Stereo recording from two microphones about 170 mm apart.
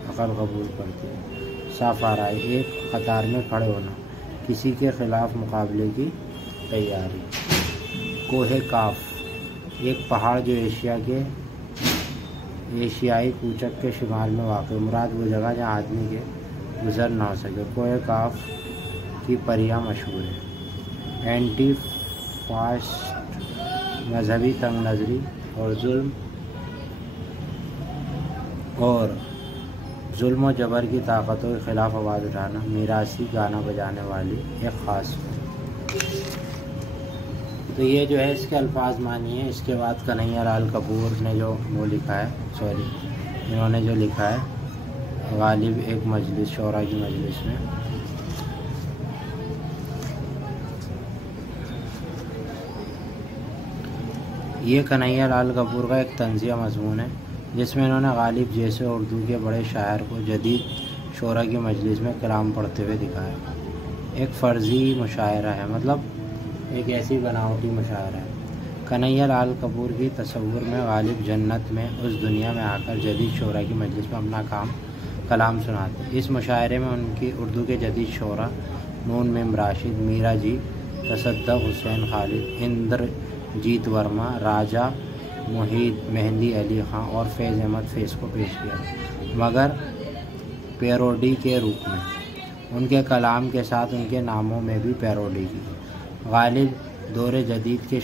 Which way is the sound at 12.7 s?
15° right (ahead or behind).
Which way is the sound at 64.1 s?
Centre (ahead or behind).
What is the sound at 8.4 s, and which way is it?
Speech, 20° right (ahead or behind).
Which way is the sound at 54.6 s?
5° right (ahead or behind).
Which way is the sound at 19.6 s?
15° right (ahead or behind).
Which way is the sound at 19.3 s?
10° right (ahead or behind).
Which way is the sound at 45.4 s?
10° right (ahead or behind).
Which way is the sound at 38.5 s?
20° right (ahead or behind).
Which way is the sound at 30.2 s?
15° right (ahead or behind).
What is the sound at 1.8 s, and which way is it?
Speech, 20° right (ahead or behind).